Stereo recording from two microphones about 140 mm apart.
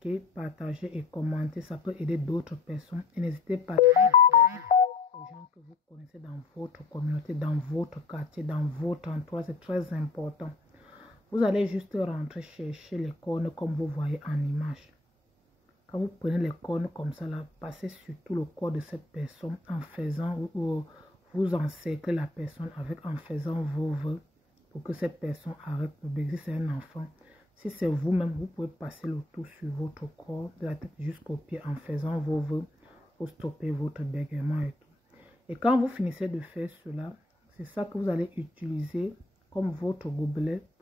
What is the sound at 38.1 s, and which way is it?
Speech, 10° right (ahead or behind).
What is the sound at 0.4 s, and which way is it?
Speech, 5° right (ahead or behind).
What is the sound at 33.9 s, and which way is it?
Speech, 5° right (ahead or behind).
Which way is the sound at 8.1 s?
5° right (ahead or behind).